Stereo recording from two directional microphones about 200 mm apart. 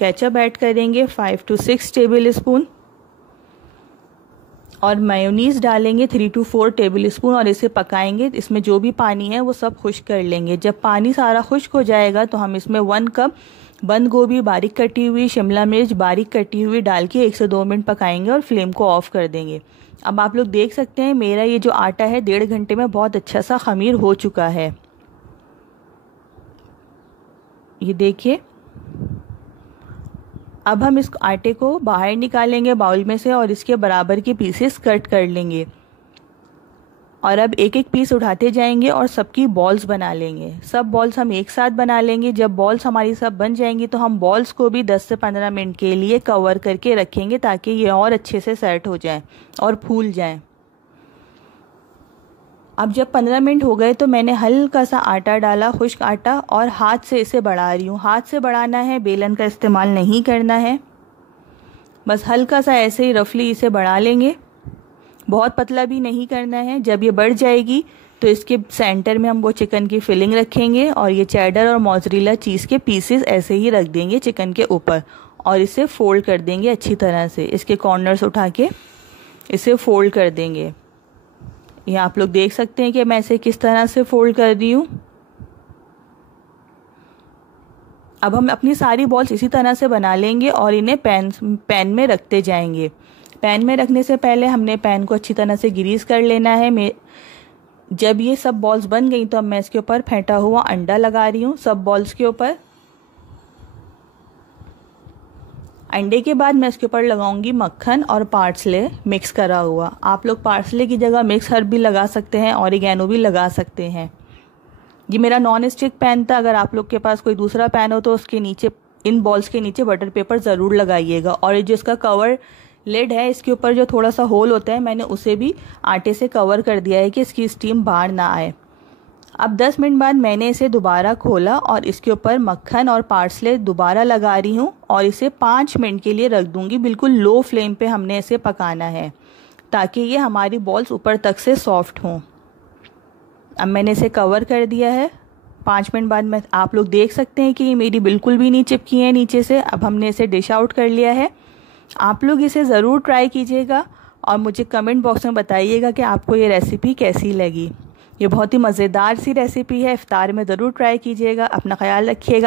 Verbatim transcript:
Ketchup add करेंगे five to six table spoon और mayonnaise डालेंगे three to four table spoon और इसे पकाएंगे। इसमें जो भी पानी है वो सब खुश्क कर लेंगे। जब पानी सारा खुश्क हो जाएगा तो हम इसमें वन कप बंद गोभी बारीक कटी हुई, शिमला मिर्च बारीक कटी हुई डाल के एक से दो मिनट पकाएंगे और फ्लेम को ऑफ कर देंगे। अब आप लोग देख सकते हैं मेरा ये जो आटा है डेढ़ घंटे में बहुत अच्छा सा खमीर हो चुका है। ये देखिए, अब हम इस आटे को बाहर निकालेंगे बाउल में से और इसके बराबर के पीसेस कट कर लेंगे और अब एक एक पीस उठाते जाएंगे और सबकी बॉल्स बना लेंगे। सब बॉल्स हम एक साथ बना लेंगे। जब बॉल्स हमारी सब बन जाएंगी तो हम बॉल्स को भी दस से पंद्रह मिनट के लिए कवर करके रखेंगे ताकि ये और अच्छे से सेट हो जाए और फूल जाए। अब जब पंद्रह मिनट हो गए तो मैंने हल्का सा आटा डाला, खुश्क आटा, और हाथ से इसे बढ़ा रही हूँ। हाथ से बढ़ाना है, बेलन का इस्तेमाल नहीं करना है। बस हल्का सा ऐसे ही रफली इसे बढ़ा लेंगे, बहुत पतला भी नहीं करना है। जब ये बढ़ जाएगी तो इसके सेंटर में हम वो चिकन की फिलिंग रखेंगे और ये चेडर और मोज़रेला चीज़ के पीसेस ऐसे ही रख देंगे चिकन के ऊपर और इसे फोल्ड कर देंगे अच्छी तरह से। इसके कॉर्नर्स उठा के इसे फोल्ड कर देंगे। ये आप लोग देख सकते हैं कि मैं इसे किस तरह से फोल्ड कर रही हूँ। अब हम अपनी सारी बॉल्स इसी तरह से बना लेंगे और इन्हें पैन पैन में रखते जाएंगे। पैन में रखने से पहले हमने पैन को अच्छी तरह से ग्रीस कर लेना है। मैं जब ये सब बॉल्स बन गई तो अब मैं इसके ऊपर फेंटा हुआ अंडा लगा रही हूँ सब बॉल्स के ऊपर। अंडे के बाद मैं इसके ऊपर लगाऊंगी मक्खन और पार्सले मिक्स करा हुआ। आप लोग पार्सले की जगह मिक्स हर्ब भी लगा सकते हैं, ऑरिगेनो भी लगा सकते हैं। ये मेरा नॉन स्टिक पैन था। अगर आप लोग के पास कोई दूसरा पैन हो तो उसके नीचे, इन बॉल्स के नीचे बटर पेपर ज़रूर लगाइएगा। और जो इसका कवर लिड है इसके ऊपर जो थोड़ा सा होल होता है मैंने उसे भी आटे से कवर कर दिया है कि इसकी स्टीम बाहर ना आए। अब दस मिनट बाद मैंने इसे दोबारा खोला और इसके ऊपर मक्खन और पार्सले दोबारा लगा रही हूँ और इसे पाँच मिनट के लिए रख दूँगी। बिल्कुल लो फ्लेम पे हमने इसे पकाना है ताकि ये हमारी बॉल्स ऊपर तक से सॉफ्ट हों। अब मैंने इसे कवर कर दिया है। पाँच मिनट बाद मैं आप लोग देख सकते हैं कि ये मेरी बिल्कुल भी नहीं चिपकी है नीचे से। अब हमने इसे डिश आउट कर लिया है। आप लोग इसे ज़रूर ट्राई कीजिएगा और मुझे कमेंट बॉक्स में बताइएगा कि आपको ये रेसिपी कैसी लगी। ये बहुत ही मज़ेदार सी रेसिपी है। इफ्तार में ज़रूर ट्राई कीजिएगा। अपना ख्याल रखिएगा।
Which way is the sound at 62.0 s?
45° right (ahead or behind).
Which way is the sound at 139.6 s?
40° right (ahead or behind).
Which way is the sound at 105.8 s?
40° right (ahead or behind).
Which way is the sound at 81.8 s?
45° right (ahead or behind).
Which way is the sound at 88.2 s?
45° right (ahead or behind).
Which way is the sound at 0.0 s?
45° right (ahead or behind).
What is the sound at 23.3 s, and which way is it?
A woman's voice, 40° right (ahead or behind).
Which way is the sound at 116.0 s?
40° right (ahead or behind).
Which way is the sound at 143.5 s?
40° right (ahead or behind).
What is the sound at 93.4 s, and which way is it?
A woman's voice, 40° right (ahead or behind).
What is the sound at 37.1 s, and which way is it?
A woman's voice, 45° right (ahead or behind).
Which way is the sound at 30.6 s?
45° right (ahead or behind).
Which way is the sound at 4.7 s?
40° right (ahead or behind).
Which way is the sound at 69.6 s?
45° right (ahead or behind).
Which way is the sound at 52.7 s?
35° right (ahead or behind).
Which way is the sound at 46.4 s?
45° right (ahead or behind).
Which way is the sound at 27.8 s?
45° right (ahead or behind).